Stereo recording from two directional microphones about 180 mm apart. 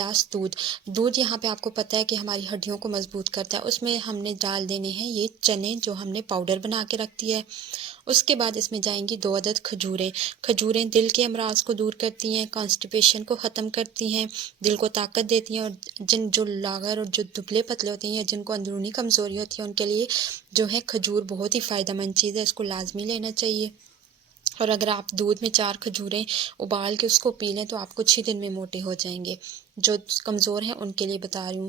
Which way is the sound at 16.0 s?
25° right (ahead or behind).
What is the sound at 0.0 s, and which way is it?
A woman's voice, 25° right (ahead or behind).